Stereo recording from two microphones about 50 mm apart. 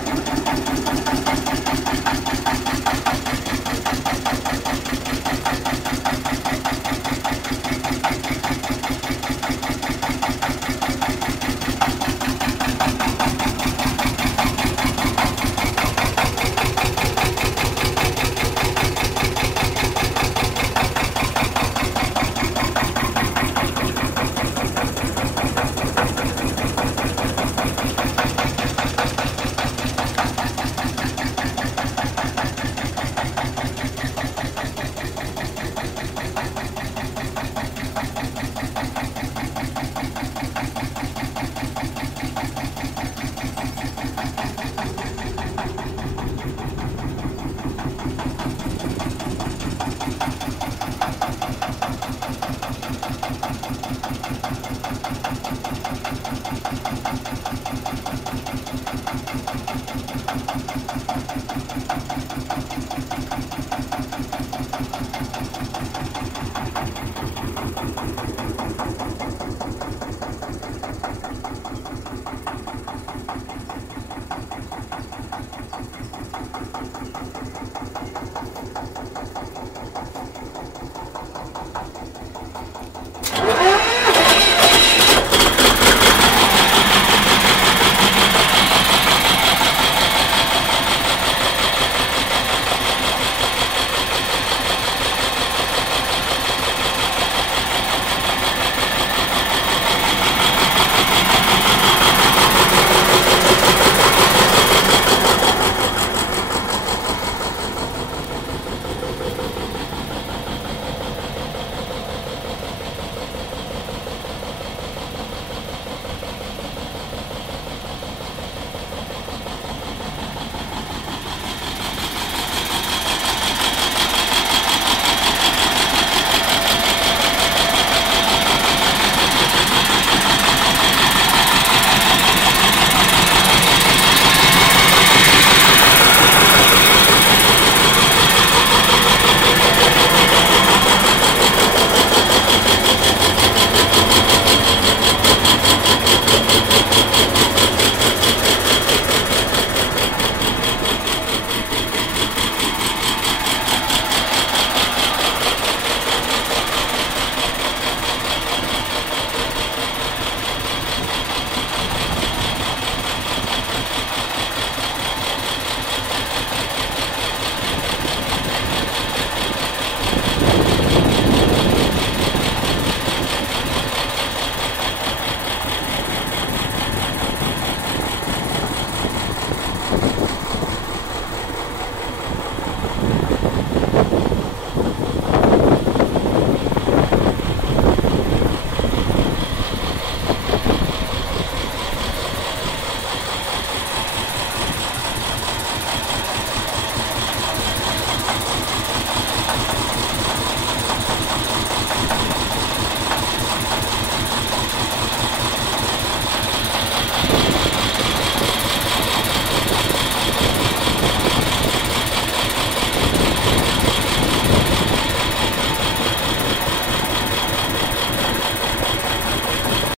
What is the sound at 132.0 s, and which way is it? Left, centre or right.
Engine, centre.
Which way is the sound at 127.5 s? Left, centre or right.
Centre.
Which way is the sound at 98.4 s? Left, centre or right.
Left.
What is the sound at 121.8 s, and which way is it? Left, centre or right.
Vehicle, centre.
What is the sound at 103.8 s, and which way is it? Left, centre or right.
Sewing machine, left.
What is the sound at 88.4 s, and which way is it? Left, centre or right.
Engine, centre.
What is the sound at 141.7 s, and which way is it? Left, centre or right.
Sewing machine, left.